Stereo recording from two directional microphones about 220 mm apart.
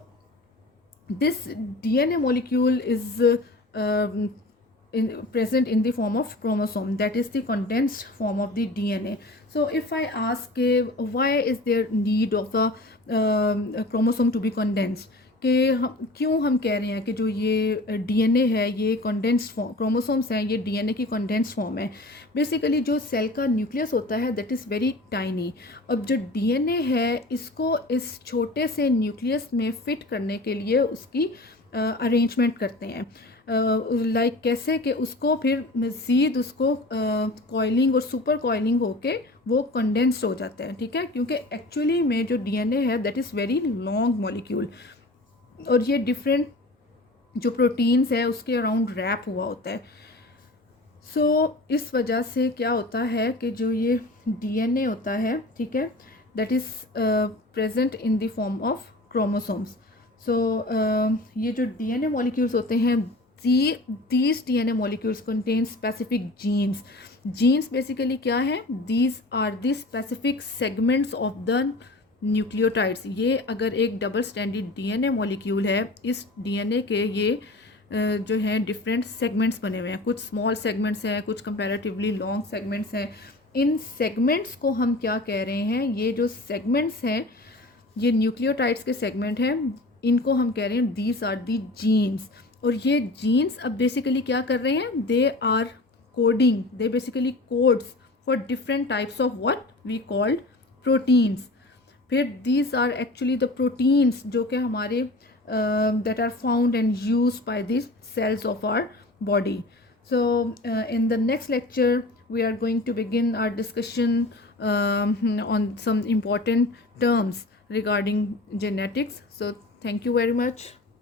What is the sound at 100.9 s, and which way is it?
A woman's voice, 50° left (ahead or behind).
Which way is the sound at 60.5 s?
45° left (ahead or behind).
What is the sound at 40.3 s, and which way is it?
Speech, 45° left (ahead or behind).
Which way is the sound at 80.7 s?
50° left (ahead or behind).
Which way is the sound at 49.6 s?
45° left (ahead or behind).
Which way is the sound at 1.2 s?
45° left (ahead or behind).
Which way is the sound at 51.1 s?
45° left (ahead or behind).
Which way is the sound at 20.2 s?
45° left (ahead or behind).